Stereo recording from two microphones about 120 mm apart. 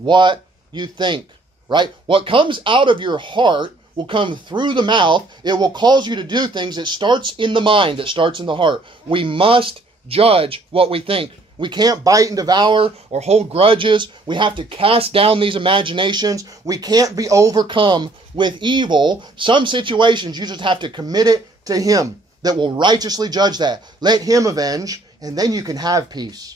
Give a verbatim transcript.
what you think, right? What comes out of your heart will come through the mouth. It will cause you to do things. It starts in the mind. It starts in the heart. We must judge what we think. We can't bite and devour or hold grudges. We have to cast down these imaginations. We can't be overcome with evil. Some situations you just have to commit it to Him that will righteously judge that. Let Him avenge, and then you can have peace.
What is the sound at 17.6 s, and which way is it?
Speech, 40° right (ahead or behind).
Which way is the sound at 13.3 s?
60° right (ahead or behind).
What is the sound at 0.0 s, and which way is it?
Speech, 40° right (ahead or behind).